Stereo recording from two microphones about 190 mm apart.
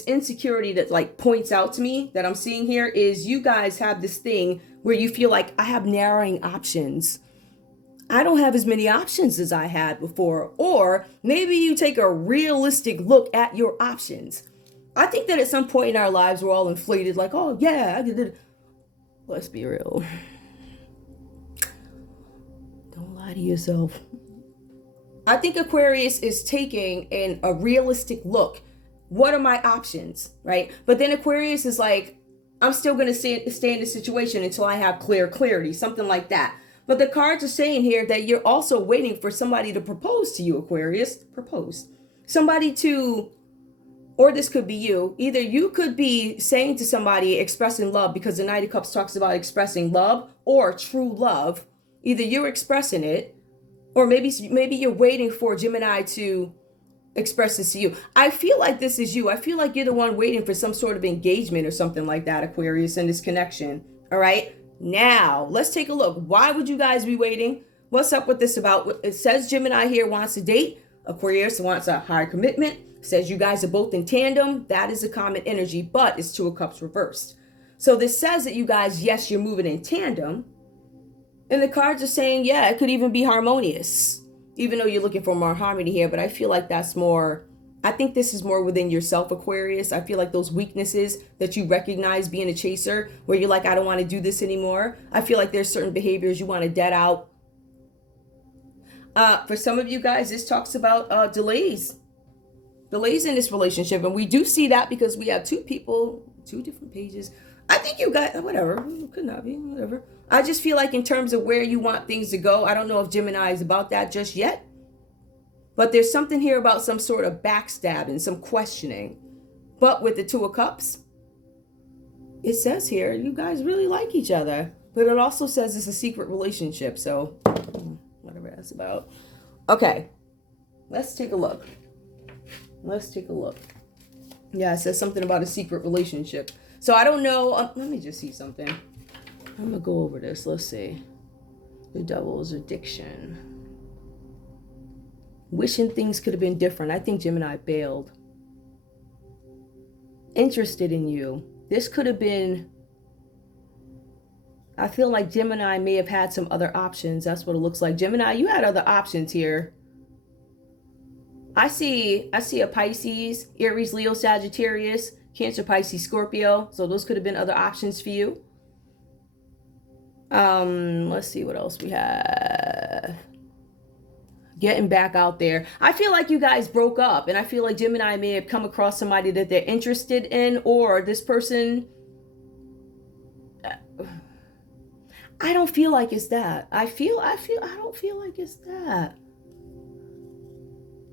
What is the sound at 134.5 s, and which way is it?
Speech, 45° left (ahead or behind).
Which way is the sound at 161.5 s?
50° left (ahead or behind).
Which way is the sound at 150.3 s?
50° left (ahead or behind).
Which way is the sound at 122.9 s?
40° left (ahead or behind).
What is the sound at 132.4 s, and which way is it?
Speech, 55° left (ahead or behind).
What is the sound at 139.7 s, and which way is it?
Speech, 55° left (ahead or behind).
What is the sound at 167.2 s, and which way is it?
Speech, 50° left (ahead or behind).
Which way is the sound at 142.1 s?
55° left (ahead or behind).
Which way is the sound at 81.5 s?
45° left (ahead or behind).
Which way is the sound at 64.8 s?
40° left (ahead or behind).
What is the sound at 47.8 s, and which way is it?
A woman's voice, 45° left (ahead or behind).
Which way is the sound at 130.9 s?
55° left (ahead or behind).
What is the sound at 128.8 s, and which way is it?
Speech, 45° left (ahead or behind).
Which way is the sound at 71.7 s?
50° left (ahead or behind).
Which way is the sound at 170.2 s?
50° left (ahead or behind).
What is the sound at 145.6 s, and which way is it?
Speech, 50° left (ahead or behind).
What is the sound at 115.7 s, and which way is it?
A woman's voice, 45° left (ahead or behind).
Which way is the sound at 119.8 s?
40° left (ahead or behind).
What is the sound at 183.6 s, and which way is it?
Burping, 50° left (ahead or behind).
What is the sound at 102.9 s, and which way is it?
A woman's voice, 45° left (ahead or behind).